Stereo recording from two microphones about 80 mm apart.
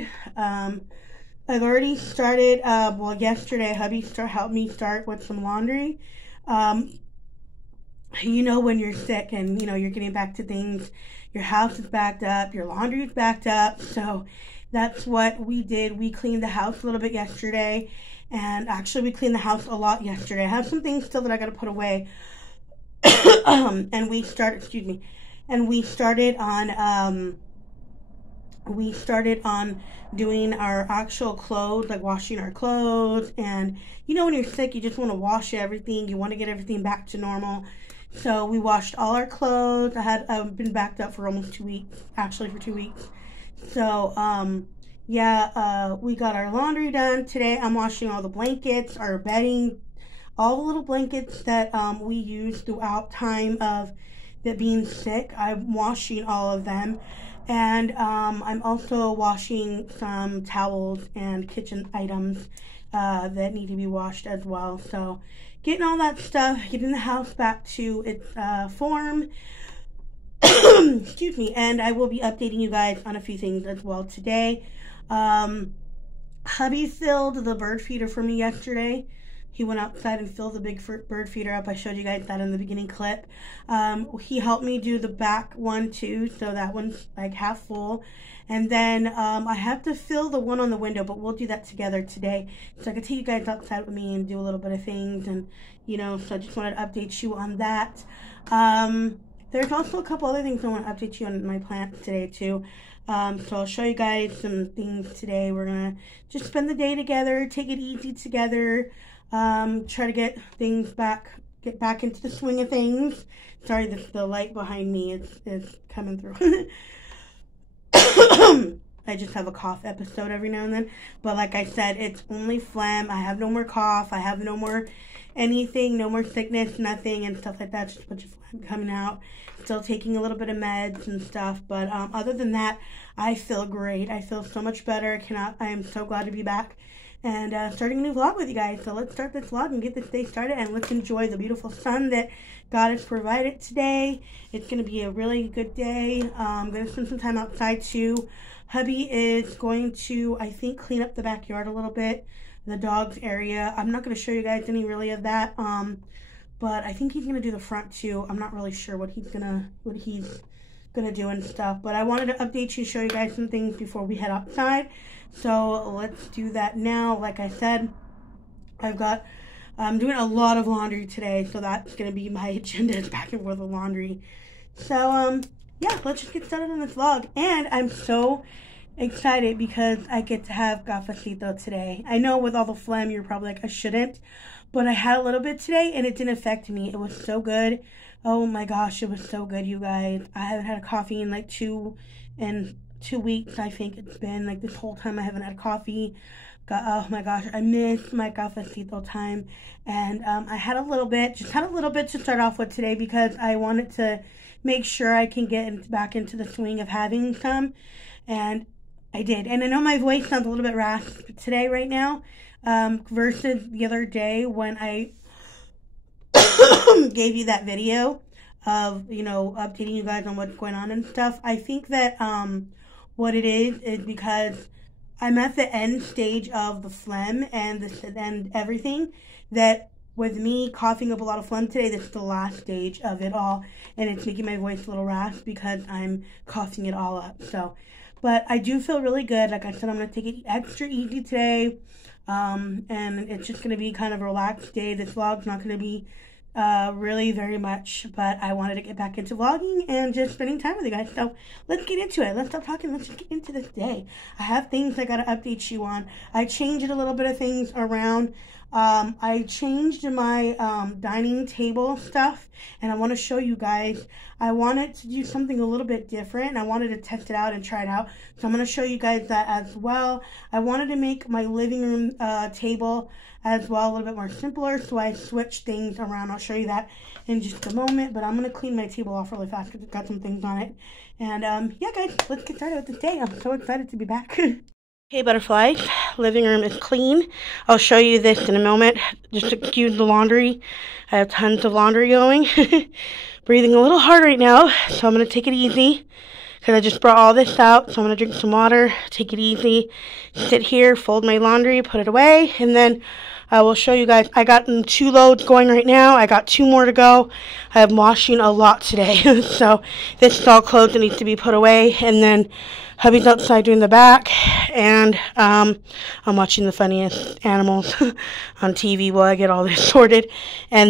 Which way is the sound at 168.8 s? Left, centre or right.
Left.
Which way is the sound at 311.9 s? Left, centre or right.
Left.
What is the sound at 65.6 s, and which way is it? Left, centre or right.
A woman's voice, centre.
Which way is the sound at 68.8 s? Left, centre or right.
Left.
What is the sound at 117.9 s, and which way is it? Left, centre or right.
Cough, left.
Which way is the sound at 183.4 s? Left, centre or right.
Left.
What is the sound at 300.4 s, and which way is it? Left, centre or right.
Speech, left.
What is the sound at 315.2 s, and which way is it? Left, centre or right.
Speech, left.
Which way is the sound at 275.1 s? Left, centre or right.
Left.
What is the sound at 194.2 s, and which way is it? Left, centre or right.
Speech, left.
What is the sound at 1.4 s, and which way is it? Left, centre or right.
Speech, left.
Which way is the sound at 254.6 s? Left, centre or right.
Left.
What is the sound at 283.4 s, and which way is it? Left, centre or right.
Speech, left.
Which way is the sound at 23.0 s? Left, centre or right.
Centre.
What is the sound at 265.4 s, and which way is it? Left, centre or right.
Speech, left.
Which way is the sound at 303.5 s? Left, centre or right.
Left.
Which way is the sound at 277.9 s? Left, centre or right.
Left.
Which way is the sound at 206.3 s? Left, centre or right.
Centre.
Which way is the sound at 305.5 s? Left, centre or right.
Left.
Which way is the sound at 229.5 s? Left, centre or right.
Left.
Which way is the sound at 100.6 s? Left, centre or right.
Left.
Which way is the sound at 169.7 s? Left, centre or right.
Left.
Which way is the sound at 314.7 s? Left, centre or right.
Left.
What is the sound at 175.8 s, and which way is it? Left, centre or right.
A woman's voice, left.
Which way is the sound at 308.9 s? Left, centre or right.
Left.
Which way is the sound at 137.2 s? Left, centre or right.
Left.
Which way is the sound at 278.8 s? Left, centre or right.
Left.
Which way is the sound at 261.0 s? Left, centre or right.
Left.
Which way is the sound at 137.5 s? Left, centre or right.
Left.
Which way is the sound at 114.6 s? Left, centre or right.
Left.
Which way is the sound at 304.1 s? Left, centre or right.
Left.